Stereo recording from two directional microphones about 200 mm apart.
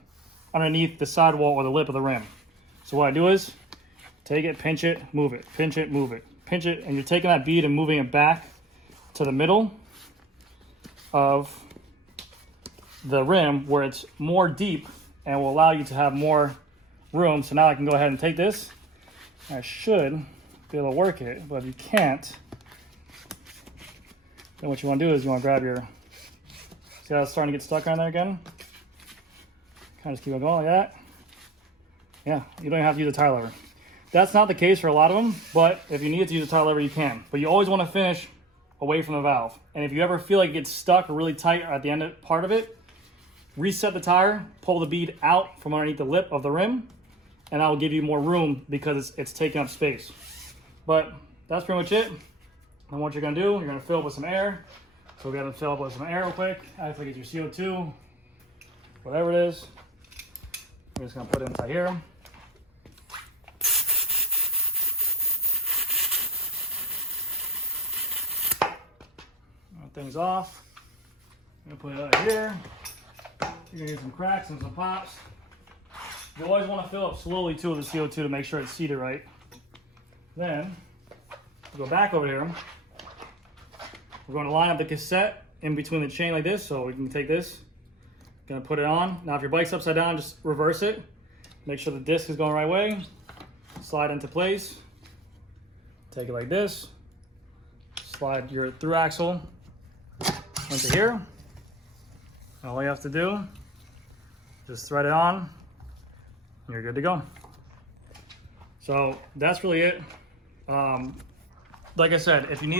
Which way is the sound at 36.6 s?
45° right (ahead or behind).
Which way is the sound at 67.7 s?
Centre (ahead or behind).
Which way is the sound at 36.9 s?
35° right (ahead or behind).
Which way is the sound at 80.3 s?
45° right (ahead or behind).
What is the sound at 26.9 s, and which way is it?
Speech, 45° right (ahead or behind).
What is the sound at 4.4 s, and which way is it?
Speech, 40° right (ahead or behind).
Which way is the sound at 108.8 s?
45° right (ahead or behind).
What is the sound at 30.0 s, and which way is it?
Speech, 45° right (ahead or behind).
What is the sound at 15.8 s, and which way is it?
Speech, 30° right (ahead or behind).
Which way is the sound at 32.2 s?
45° right (ahead or behind).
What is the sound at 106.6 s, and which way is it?
Speech, 15° right (ahead or behind).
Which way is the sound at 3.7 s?
Centre (ahead or behind).